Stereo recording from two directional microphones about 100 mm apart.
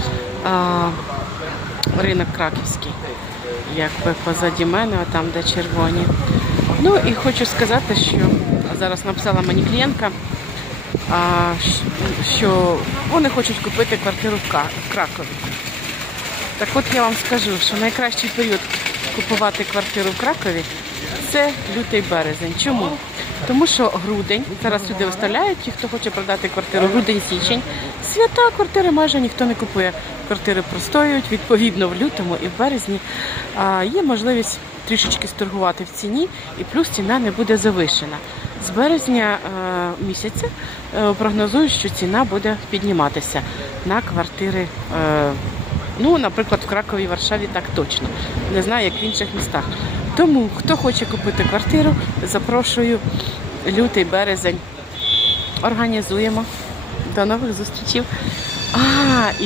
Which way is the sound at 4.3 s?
15° left (ahead or behind).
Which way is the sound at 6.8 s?
10° left (ahead or behind).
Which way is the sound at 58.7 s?
15° left (ahead or behind).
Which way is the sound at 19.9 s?
5° left (ahead or behind).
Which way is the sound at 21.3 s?
15° left (ahead or behind).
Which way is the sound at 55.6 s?
20° left (ahead or behind).